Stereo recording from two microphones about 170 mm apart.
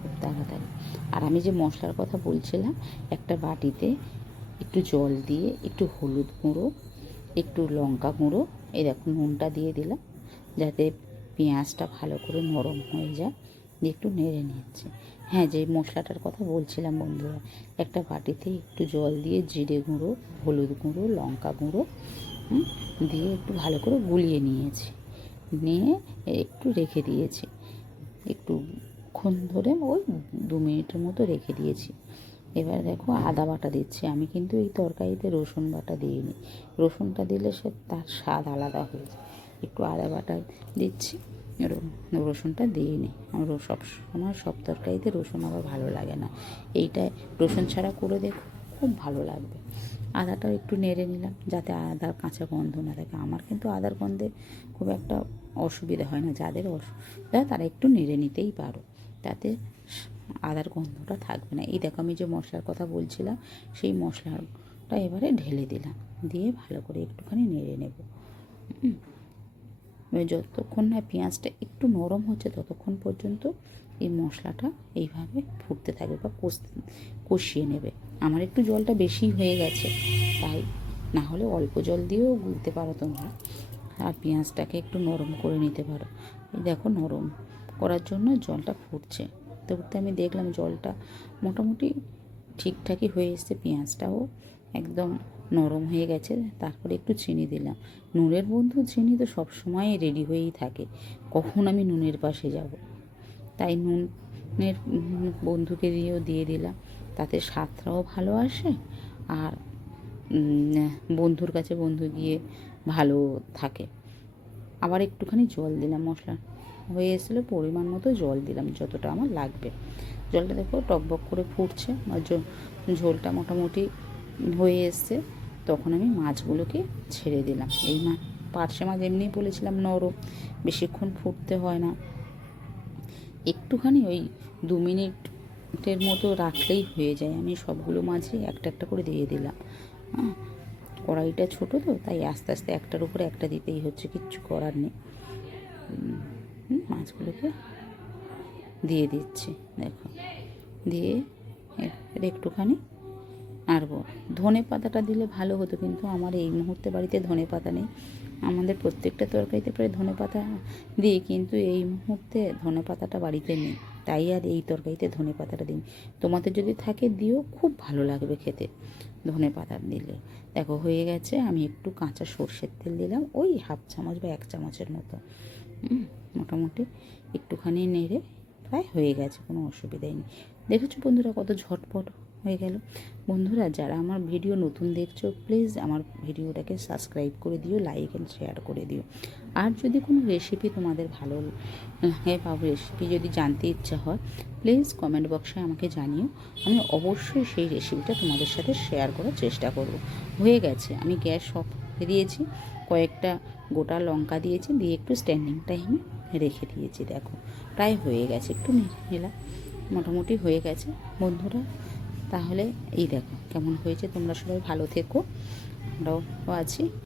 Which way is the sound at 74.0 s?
10° right (ahead or behind).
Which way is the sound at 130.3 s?
Centre (ahead or behind).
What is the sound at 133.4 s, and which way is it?
Speech, centre (ahead or behind).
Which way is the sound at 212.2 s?
Centre (ahead or behind).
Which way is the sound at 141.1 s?
5° right (ahead or behind).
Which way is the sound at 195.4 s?
5° right (ahead or behind).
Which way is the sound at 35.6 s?
15° left (ahead or behind).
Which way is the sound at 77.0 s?
5° right (ahead or behind).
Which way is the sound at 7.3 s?
Centre (ahead or behind).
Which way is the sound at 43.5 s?
10° right (ahead or behind).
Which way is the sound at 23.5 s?
5° right (ahead or behind).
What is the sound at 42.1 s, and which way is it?
A woman's voice, 10° right (ahead or behind).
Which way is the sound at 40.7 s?
5° left (ahead or behind).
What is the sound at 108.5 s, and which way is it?
Speech, 5° right (ahead or behind).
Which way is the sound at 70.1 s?
5° right (ahead or behind).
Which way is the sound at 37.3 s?
5° right (ahead or behind).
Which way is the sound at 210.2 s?
Centre (ahead or behind).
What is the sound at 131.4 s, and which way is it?
Speech, centre (ahead or behind).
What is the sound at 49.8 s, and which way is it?
Speech, 10° right (ahead or behind).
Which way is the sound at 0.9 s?
Centre (ahead or behind).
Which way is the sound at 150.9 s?
5° right (ahead or behind).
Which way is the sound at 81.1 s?
5° right (ahead or behind).